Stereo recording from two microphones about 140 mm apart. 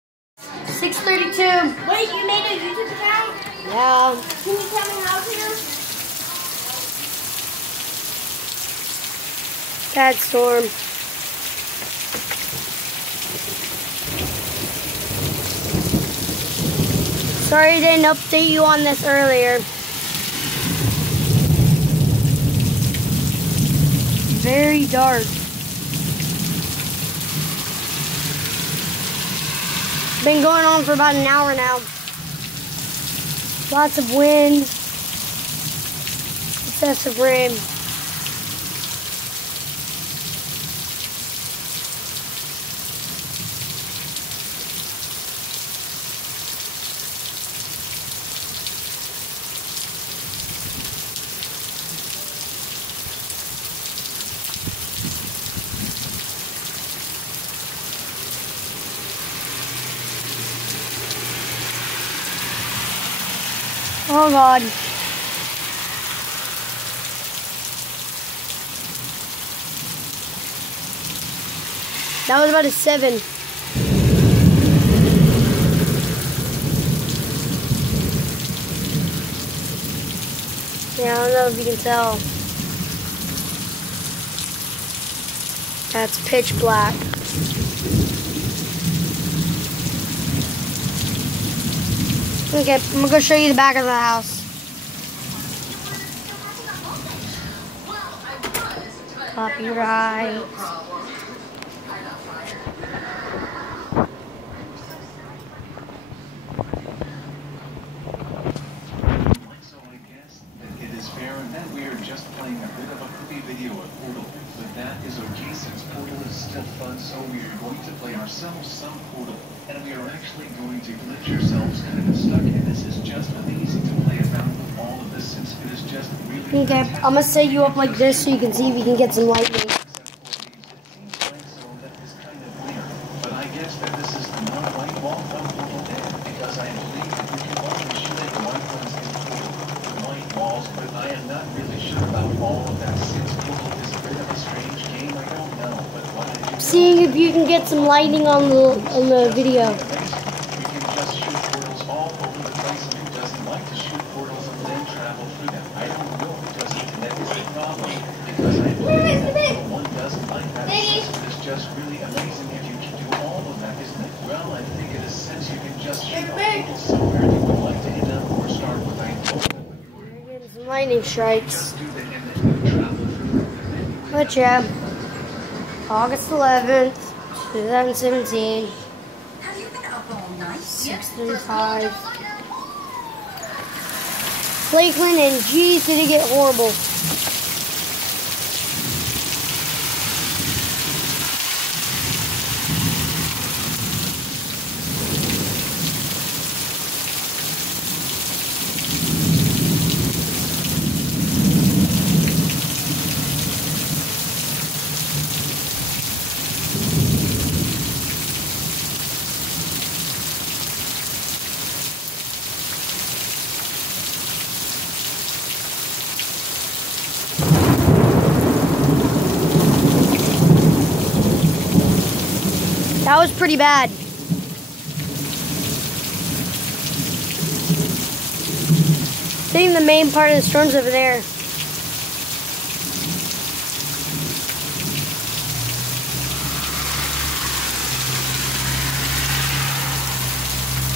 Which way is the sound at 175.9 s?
Centre (ahead or behind).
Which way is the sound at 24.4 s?
10° right (ahead or behind).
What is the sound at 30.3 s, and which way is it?
Speech, 30° right (ahead or behind).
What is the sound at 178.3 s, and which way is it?
A woman's voice, 5° right (ahead or behind).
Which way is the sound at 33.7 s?
25° right (ahead or behind).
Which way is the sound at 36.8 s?
15° right (ahead or behind).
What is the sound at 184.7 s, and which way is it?
Speech, 25° right (ahead or behind).